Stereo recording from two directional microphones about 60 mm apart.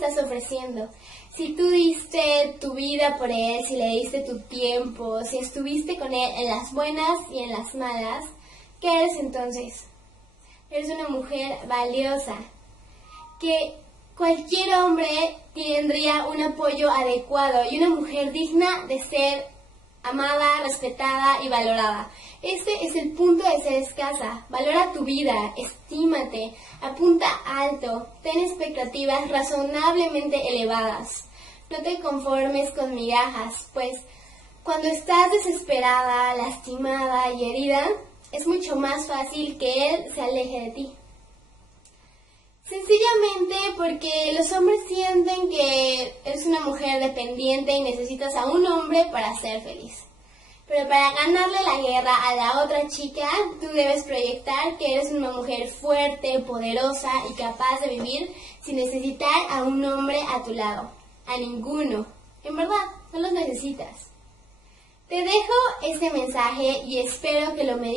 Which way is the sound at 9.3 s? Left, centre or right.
Centre.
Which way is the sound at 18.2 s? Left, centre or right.
Right.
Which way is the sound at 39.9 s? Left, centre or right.
Right.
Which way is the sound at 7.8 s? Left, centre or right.
Centre.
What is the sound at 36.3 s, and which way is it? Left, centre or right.
Speech, right.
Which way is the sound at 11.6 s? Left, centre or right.
Centre.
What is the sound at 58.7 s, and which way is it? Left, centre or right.
A woman's voice, centre.